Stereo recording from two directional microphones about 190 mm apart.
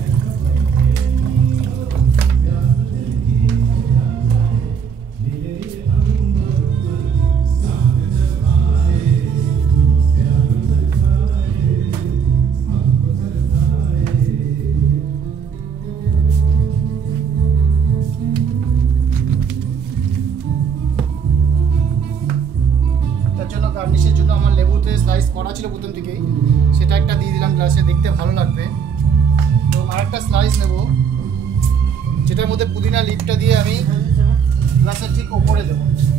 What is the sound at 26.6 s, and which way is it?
Speech, 60° right (ahead or behind).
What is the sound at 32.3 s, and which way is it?
Speech, 65° right (ahead or behind).